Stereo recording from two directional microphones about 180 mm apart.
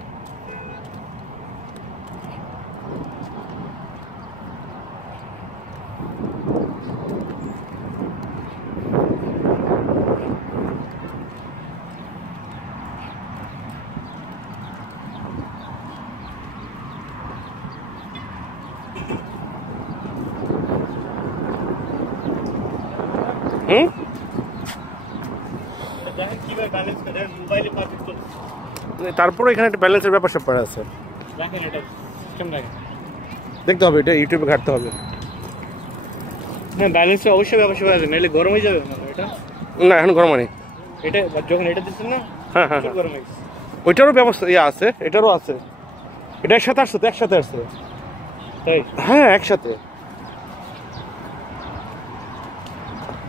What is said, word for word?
তারপরে এখানে একটা ব্যালেন্সের ব্যাপার স্যাপার আছে, দেখতে হবে, এটা ইউটিউবে ঘাটতে হবে। না ব্যালেন্সে অবশ্যই ব্যাপার স্যাপার আছে, নাহলে গরম হয়ে যাবে না এটা। না এখন গরম হয়নি, এটা যখন এটা দিচ্ছেন না, হ্যাঁ হ্যাঁ গরম হয়েছে। ওইটারও ব্যবস্থা ইয়ে আছে, এটারও আছে, এটা একসাথে আসছে তো, একসাথে আসছে তাই, হ্যাঁ একসাথে।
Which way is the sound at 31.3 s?
35° left (ahead or behind).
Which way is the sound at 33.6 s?
25° left (ahead or behind).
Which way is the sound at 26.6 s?
45° left (ahead or behind).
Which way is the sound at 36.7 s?
50° left (ahead or behind).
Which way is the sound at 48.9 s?
10° left (ahead or behind).